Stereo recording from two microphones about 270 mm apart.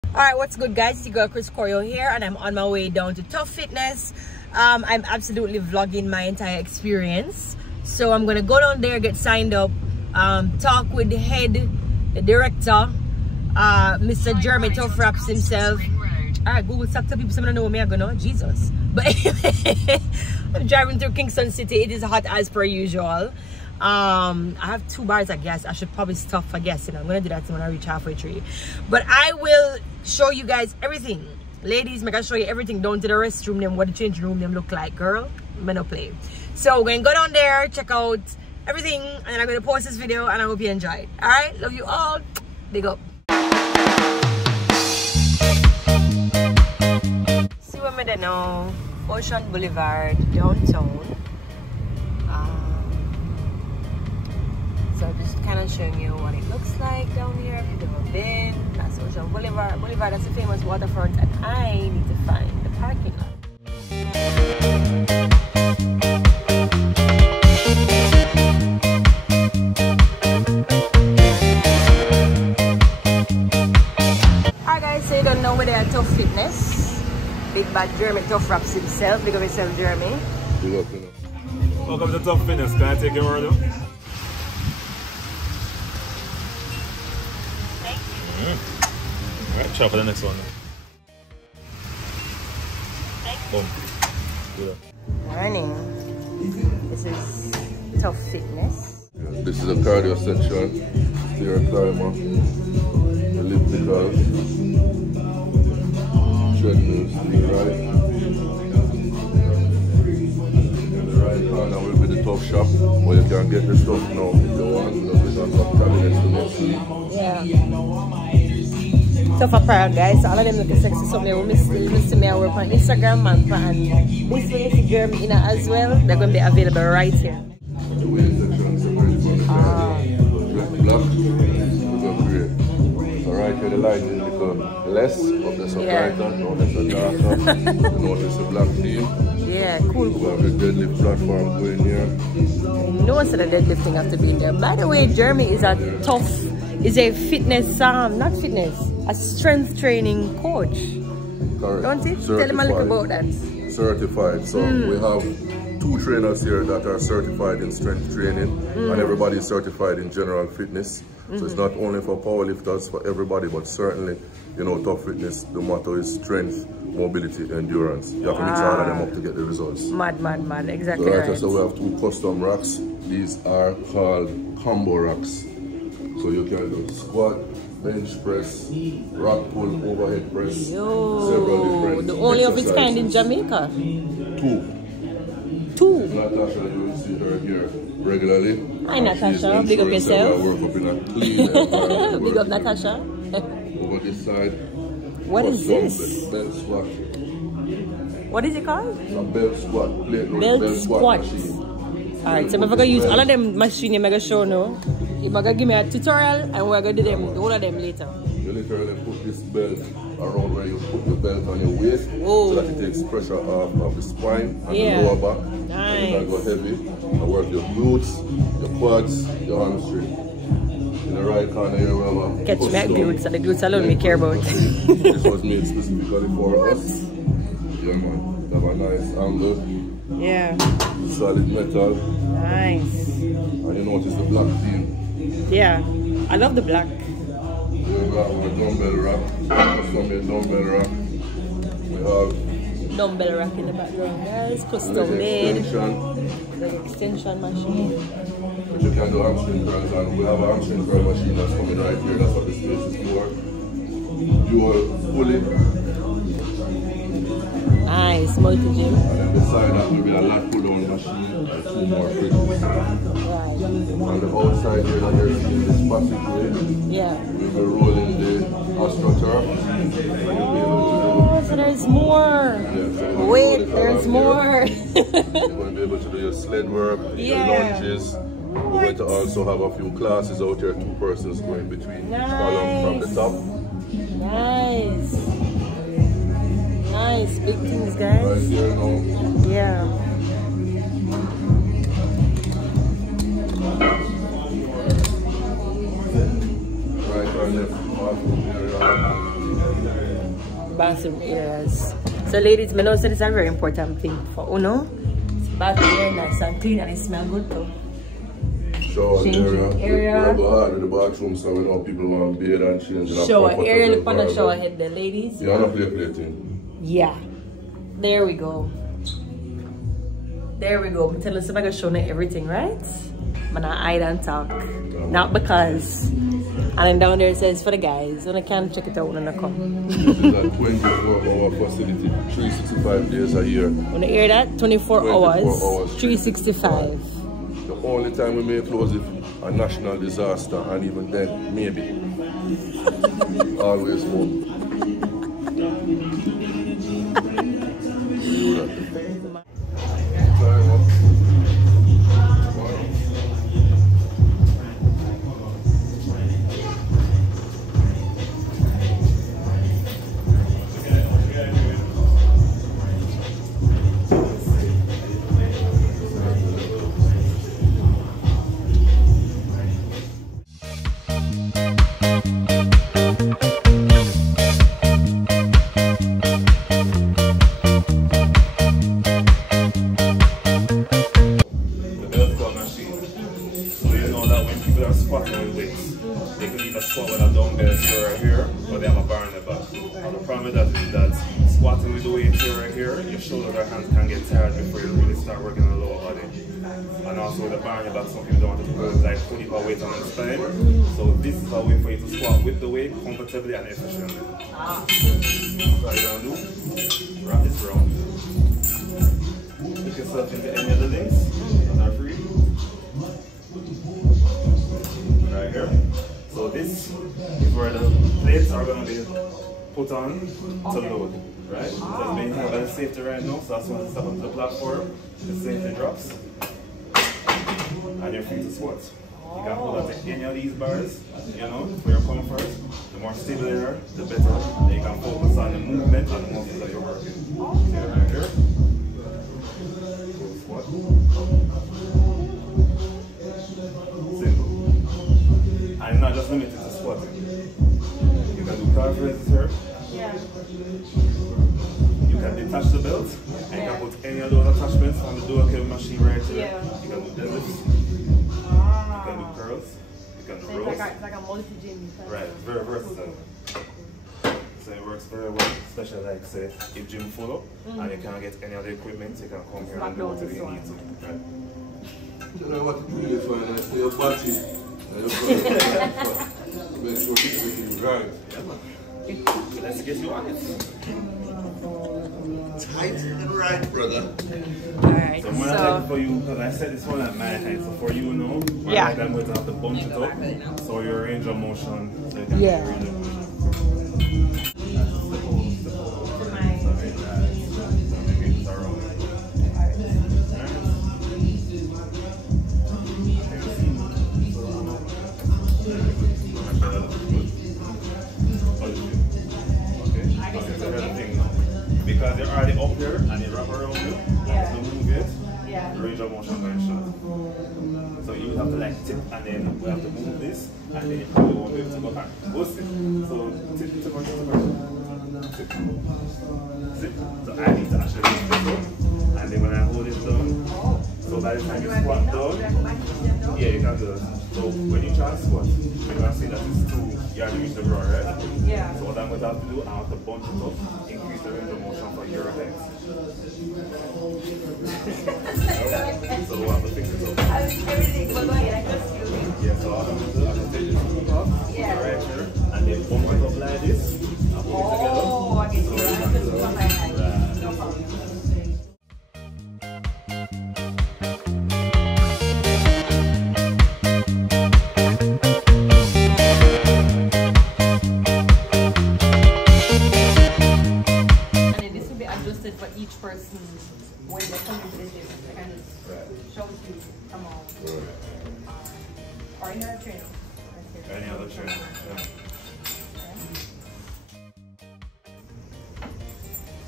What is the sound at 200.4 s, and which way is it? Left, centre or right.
A woman's voice, centre.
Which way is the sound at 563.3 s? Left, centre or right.
Centre.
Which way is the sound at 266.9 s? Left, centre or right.
Centre.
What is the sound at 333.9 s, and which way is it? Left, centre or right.
Speech, right.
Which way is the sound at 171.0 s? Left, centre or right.
Centre.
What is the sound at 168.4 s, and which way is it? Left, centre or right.
Speech, centre.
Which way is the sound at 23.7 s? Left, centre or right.
Centre.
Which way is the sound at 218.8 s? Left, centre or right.
Centre.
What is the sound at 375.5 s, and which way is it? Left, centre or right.
Music, centre.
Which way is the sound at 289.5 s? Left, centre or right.
Centre.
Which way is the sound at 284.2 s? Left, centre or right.
Centre.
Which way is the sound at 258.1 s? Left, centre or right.
Centre.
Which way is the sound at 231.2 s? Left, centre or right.
Centre.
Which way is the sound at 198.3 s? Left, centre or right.
Centre.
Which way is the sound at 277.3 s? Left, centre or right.
Right.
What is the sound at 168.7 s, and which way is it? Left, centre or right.
Speech, centre.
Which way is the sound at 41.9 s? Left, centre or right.
Centre.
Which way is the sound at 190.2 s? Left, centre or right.
Left.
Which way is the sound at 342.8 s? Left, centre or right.
Centre.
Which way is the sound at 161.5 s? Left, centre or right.
Centre.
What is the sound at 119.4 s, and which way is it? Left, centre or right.
Speech, centre.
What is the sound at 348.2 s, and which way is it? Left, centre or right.
Chuckle, centre.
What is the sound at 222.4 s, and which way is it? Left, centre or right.
Speech, centre.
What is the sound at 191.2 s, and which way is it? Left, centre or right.
A woman's voice, centre.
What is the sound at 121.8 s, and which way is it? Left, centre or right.
Speech, centre.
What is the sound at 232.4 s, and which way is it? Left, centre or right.
Speech, right.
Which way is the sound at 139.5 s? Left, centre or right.
Centre.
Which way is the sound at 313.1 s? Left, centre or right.
Right.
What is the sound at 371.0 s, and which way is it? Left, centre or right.
Music, centre.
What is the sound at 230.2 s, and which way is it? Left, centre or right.
Speech, right.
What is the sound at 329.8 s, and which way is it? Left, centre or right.
Speech, centre.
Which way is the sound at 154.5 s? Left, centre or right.
Centre.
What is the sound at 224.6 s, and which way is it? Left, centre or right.
Speech, centre.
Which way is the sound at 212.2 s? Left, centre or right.
Right.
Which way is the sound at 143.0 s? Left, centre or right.
Centre.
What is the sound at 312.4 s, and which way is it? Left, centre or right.
Speech, right.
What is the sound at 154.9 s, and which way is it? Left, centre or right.
Speech, centre.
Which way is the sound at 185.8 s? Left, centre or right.
Right.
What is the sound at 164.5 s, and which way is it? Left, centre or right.
Speech, centre.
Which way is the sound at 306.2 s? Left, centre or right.
Centre.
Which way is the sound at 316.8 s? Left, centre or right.
Right.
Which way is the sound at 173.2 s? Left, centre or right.
Left.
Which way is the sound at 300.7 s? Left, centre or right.
Right.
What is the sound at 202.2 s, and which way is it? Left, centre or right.
A woman's voice, right.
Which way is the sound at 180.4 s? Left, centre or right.
Centre.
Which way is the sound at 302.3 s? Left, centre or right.
Centre.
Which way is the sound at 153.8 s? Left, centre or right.
Centre.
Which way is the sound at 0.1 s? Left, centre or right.
Centre.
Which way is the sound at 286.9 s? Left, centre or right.
Centre.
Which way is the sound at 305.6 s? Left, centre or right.
Centre.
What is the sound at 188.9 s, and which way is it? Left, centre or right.
A woman's voice, centre.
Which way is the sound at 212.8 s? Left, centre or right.
Centre.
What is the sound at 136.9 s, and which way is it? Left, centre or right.
Speech, centre.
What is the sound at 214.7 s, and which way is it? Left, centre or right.
Speech, right.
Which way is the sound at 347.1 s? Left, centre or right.
Centre.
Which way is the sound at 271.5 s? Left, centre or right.
Right.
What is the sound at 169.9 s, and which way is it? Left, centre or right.
Speech, centre.